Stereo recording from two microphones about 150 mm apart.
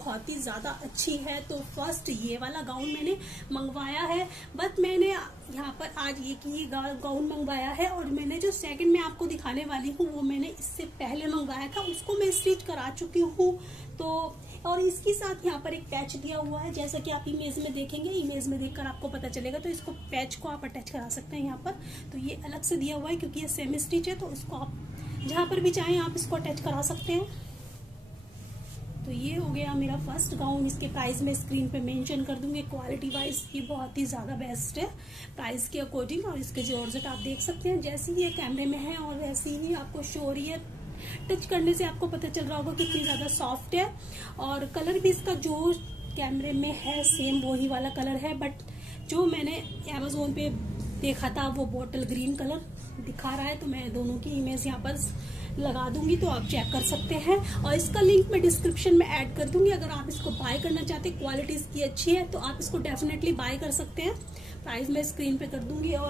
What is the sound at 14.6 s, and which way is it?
A woman's voice, 20° right (ahead or behind).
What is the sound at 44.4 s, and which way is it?
A woman's voice, 10° right (ahead or behind).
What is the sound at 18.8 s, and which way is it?
A woman's voice, 5° right (ahead or behind).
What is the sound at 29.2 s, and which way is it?
A woman's voice, 5° right (ahead or behind).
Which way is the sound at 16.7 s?
40° right (ahead or behind).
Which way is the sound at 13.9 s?
10° right (ahead or behind).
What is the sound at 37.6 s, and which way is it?
A woman's voice, 15° right (ahead or behind).